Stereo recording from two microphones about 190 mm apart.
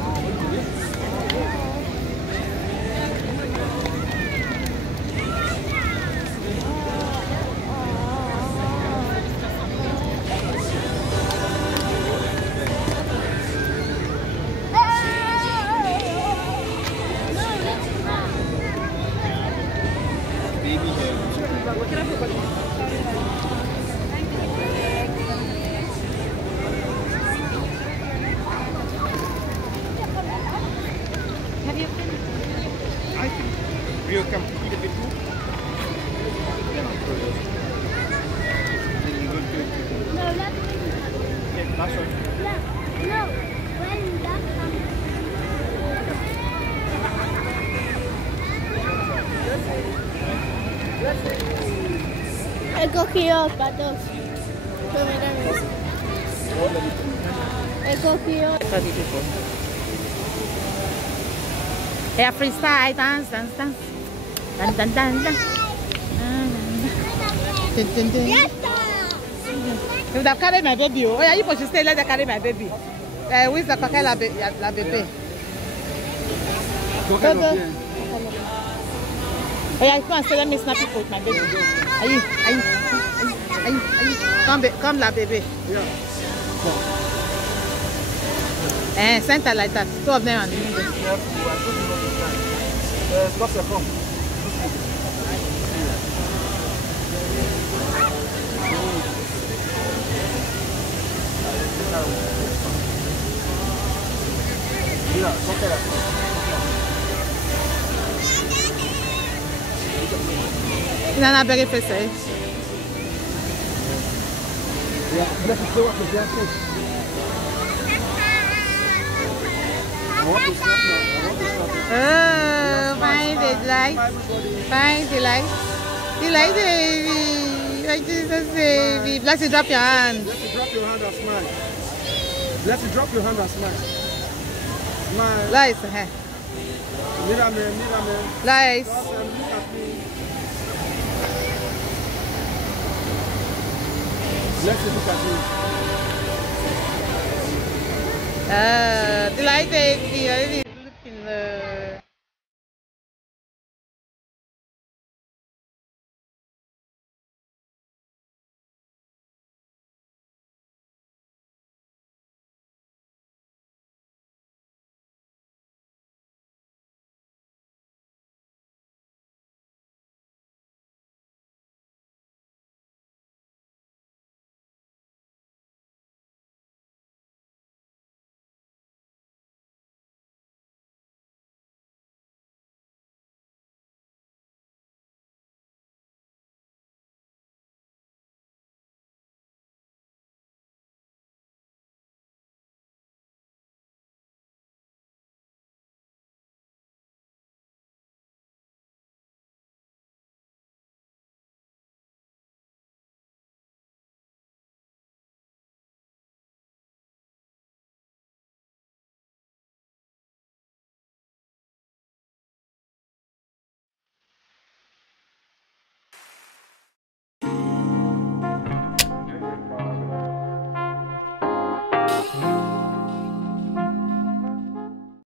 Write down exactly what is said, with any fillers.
Have you been? I think we'll come to eat a bit more. No, let's yeah, last one. No, no. When that comes. He cogido patos. He cogido. Está típico. É freestyle, dance, dance, dance. Dan, dan, dan, dan. You would have carried my baby. Oh, yeah, you should stay, let her carry my baby. Uh, who is the coquel la bébé? Oh, yeah, come and stay, let me snap it with my baby. Aïe, aïe, aïe, aïe. Come, come la bébé. Yeah. Eh, send her like that. Two of them on the middle. Stop your phone. Mira, cógela. Non, non, very face. Yeah, let's go up the jacket. Oh, fine, they like. Fine, they like. They like the baby. Like Jesus, baby. Bless you, drop your hand. Bless you, drop your hand and smile. Bless you, drop your hand and smile. Smile. Nice, eh? Mirror man, mirror man. Nice. Look at me. Bless you, look at me. Ah, delighted. You're looking the.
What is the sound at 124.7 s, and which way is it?
Speech, 5° left (ahead or behind).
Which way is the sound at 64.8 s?
10° left (ahead or behind).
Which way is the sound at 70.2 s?
20° left (ahead or behind).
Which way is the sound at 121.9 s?
5° left (ahead or behind).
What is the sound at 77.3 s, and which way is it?
Speech, 30° left (ahead or behind).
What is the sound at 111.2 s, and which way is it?
Speech, centre (ahead or behind).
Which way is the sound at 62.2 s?
10° left (ahead or behind).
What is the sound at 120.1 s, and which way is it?
Speech, 5° left (ahead or behind).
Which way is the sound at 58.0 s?
50° right (ahead or behind).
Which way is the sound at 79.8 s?
30° left (ahead or behind).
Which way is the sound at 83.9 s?
10° right (ahead or behind).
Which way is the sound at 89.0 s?
Centre (ahead or behind).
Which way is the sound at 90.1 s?
Centre (ahead or behind).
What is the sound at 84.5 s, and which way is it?
Speech, 15° left (ahead or behind).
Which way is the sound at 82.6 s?
10° left (ahead or behind).